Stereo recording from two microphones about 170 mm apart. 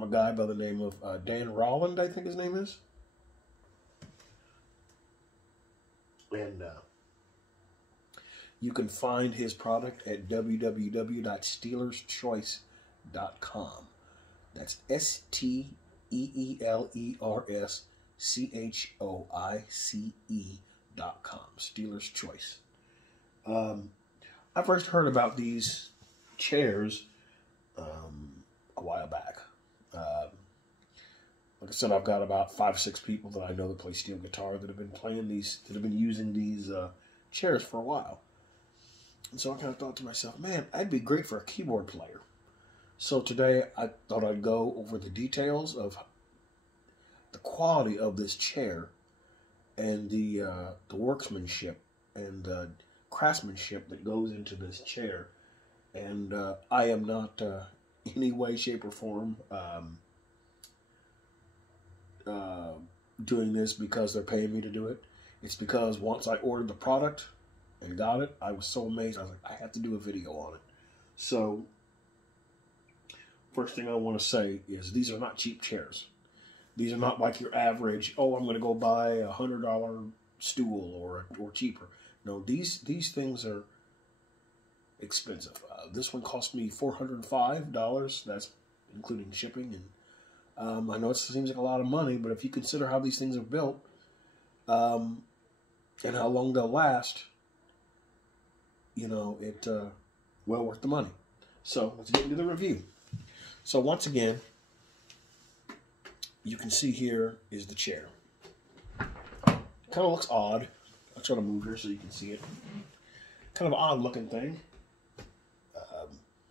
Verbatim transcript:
A guy by the name of uh, Dan Rolland, I think his name is. And uh, you can find his product at w w w dot steelers choice dot com. That's S T E E L E R S C H O I C E dot com. Steelers Choice. Um, I first heard about these chairs um, a while back. Uh, like I said, I've got about five, six people that I know that play steel guitar that have been playing these, that have been using these uh, chairs for a while. And so I kind of thought to myself, man, I'd be great for a keyboard player. So today I thought I'd go over the details of the quality of this chair and the uh, the workmanship and uh, craftsmanship that goes into this chair. And uh, I am not uh, in any way, shape, or form um, uh, doing this because they're paying me to do it. It's because once I ordered the product and got it, I was so amazed. I was like, I have to do a video on it. So, first thing I want to say is these are not cheap chairs. These are not like your average, oh, I'm going to go buy a one hundred dollar stool or or cheaper. No, these these things are expensive. Uh, this one cost me four hundred five dollars. That's including shipping. And um, I know it seems like a lot of money, but if you consider how these things are built um, and how long they'll last, you know, it uh, well worth the money. So let's get into the review. So once again, you can see here is the chair. Kind of looks odd. I'll try to move here so you can see it. Kind of an odd looking thing. Um,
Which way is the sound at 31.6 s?
30° left (ahead or behind).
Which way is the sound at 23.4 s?
15° left (ahead or behind).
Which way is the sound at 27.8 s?
20° left (ahead or behind).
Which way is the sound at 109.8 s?
30° left (ahead or behind).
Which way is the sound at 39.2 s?
30° left (ahead or behind).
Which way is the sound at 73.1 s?
15° left (ahead or behind).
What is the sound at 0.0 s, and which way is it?
Speech, 30° left (ahead or behind).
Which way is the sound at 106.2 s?
35° left (ahead or behind).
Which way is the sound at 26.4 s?
15° left (ahead or behind).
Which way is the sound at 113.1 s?
40° left (ahead or behind).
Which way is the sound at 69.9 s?
30° left (ahead or behind).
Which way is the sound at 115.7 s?
35° left (ahead or behind).